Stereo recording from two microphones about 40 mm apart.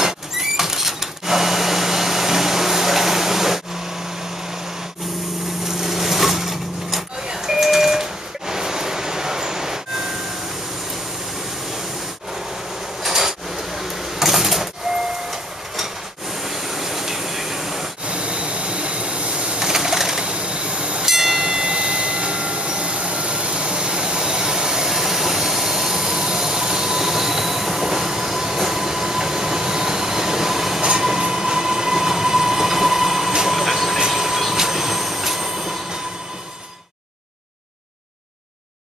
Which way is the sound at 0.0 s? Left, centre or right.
Centre.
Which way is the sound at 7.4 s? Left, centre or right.
Centre.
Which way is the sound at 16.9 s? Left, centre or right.
Centre.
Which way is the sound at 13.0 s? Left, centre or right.
Centre.